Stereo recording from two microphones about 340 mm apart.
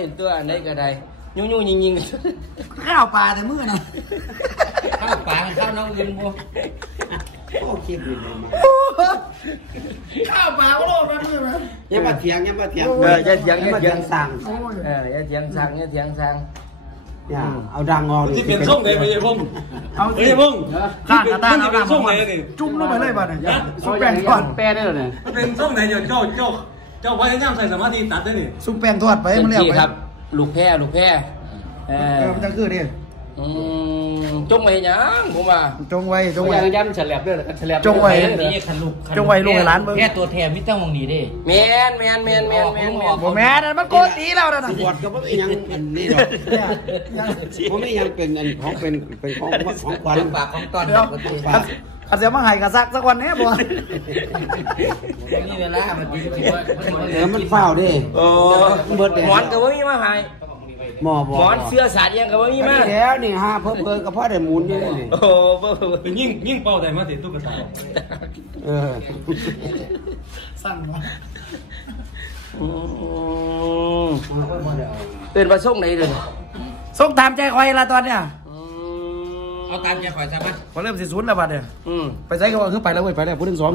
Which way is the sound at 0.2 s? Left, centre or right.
Centre.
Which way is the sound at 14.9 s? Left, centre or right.
Centre.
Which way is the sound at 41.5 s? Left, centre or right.
Centre.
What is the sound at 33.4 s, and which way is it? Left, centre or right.
Speech, centre.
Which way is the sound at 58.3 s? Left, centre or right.
Centre.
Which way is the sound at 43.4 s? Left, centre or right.
Centre.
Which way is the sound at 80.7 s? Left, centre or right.
Centre.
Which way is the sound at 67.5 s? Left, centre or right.
Centre.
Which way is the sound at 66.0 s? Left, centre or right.
Right.